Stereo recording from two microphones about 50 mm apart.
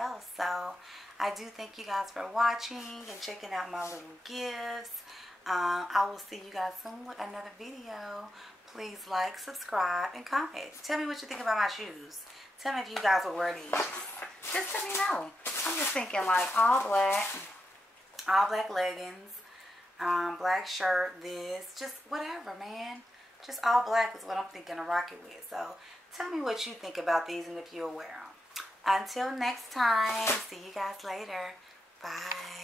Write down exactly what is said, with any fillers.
else. So I do thank you guys for watching and checking out my little gifts. Um, I will see you guys soon with another video. Please like, subscribe, and comment. Tell me what you think about my shoes. Tell me if you guys will wear these. Just let me know. I'm just thinking like all black, all black leggings, um, black shirt, this, just whatever, man. Just all black is what I'm thinking to rock it with. So tell me what you think about these and if you'll wear them. Until next time, see you guys later. Bye.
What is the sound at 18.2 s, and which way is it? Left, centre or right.
Speech, centre.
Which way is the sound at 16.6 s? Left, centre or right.
Left.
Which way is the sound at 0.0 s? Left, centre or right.
Centre.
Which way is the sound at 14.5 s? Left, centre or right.
Left.